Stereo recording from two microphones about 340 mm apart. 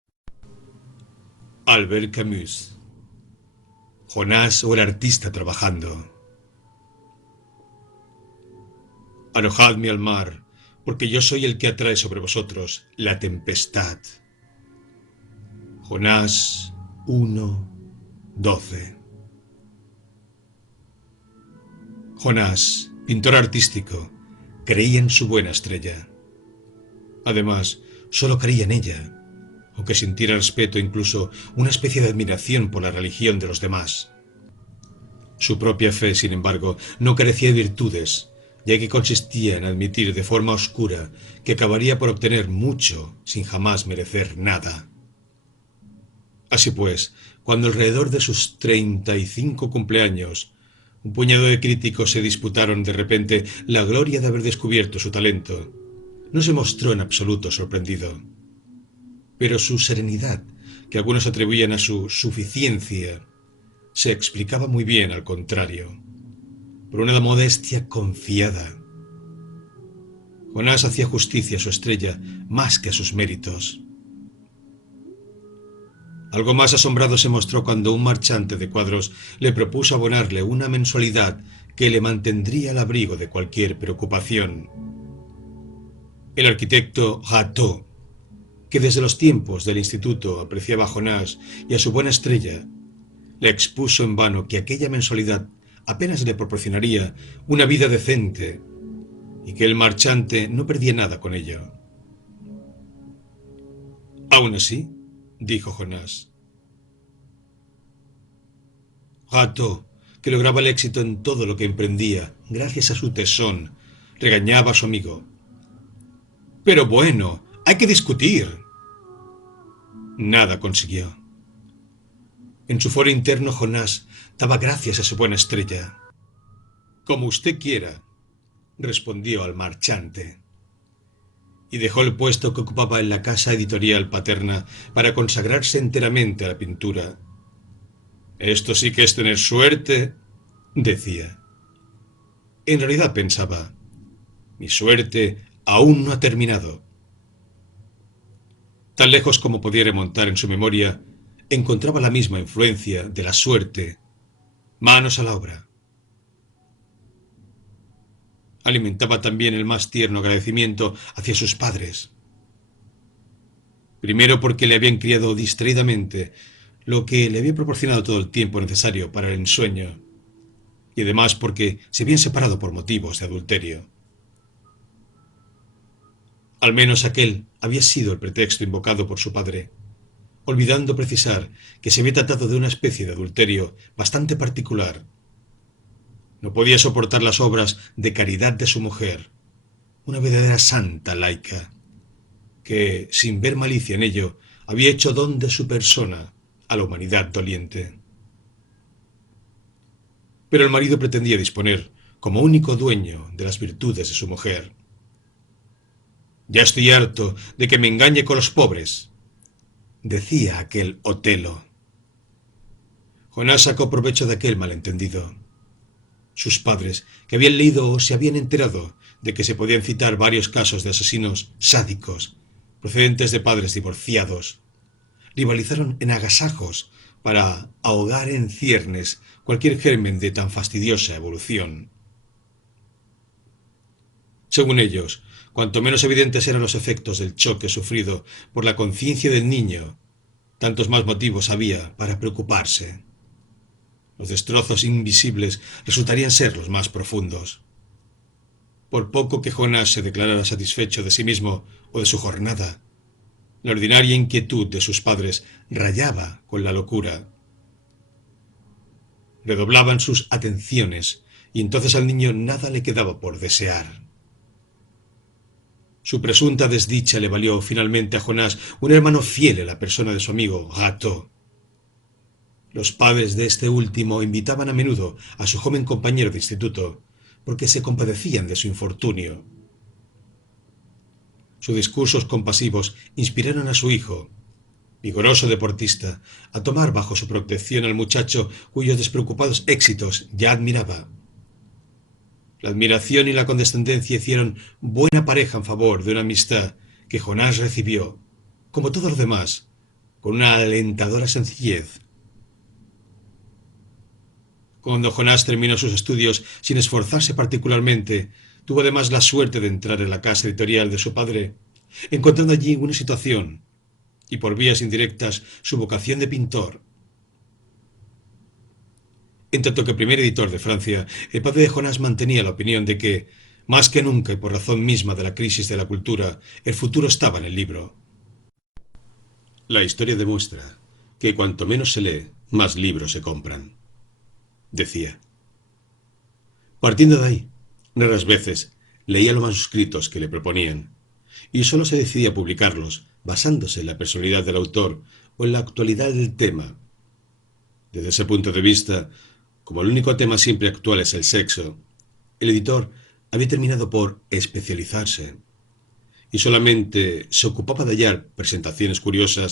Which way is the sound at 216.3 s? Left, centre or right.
Centre.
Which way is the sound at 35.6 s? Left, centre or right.
Centre.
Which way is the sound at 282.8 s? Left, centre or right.
Centre.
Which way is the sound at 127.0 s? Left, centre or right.
Centre.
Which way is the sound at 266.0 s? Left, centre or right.
Centre.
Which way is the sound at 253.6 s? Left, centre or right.
Centre.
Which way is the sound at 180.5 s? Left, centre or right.
Centre.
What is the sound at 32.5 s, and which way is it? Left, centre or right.
A man's voice, centre.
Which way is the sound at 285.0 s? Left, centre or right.
Centre.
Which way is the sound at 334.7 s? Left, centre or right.
Centre.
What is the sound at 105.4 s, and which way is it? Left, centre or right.
A man's voice, centre.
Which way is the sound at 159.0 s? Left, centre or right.
Centre.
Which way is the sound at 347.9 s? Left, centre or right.
Centre.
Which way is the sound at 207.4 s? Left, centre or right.
Centre.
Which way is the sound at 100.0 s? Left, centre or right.
Centre.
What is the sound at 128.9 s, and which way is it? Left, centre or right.
Speech, centre.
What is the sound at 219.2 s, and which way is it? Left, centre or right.
A man's voice, centre.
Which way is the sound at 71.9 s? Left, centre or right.
Centre.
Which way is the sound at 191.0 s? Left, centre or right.
Centre.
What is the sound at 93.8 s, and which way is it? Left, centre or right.
A man's voice, centre.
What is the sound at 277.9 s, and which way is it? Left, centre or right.
Speech, centre.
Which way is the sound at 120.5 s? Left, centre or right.
Centre.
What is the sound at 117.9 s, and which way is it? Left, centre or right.
A man's voice, centre.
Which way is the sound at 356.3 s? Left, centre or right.
Centre.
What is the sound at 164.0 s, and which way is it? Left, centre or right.
A man's voice, centre.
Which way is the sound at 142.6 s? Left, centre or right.
Centre.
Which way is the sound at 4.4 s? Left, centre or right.
Centre.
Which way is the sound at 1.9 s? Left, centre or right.
Centre.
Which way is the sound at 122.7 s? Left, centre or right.
Centre.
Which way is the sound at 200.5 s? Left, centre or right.
Centre.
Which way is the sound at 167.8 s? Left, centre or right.
Left.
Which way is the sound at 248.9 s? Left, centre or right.
Centre.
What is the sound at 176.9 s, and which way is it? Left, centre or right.
Speech, centre.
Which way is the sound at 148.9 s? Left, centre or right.
Centre.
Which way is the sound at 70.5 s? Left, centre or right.
Centre.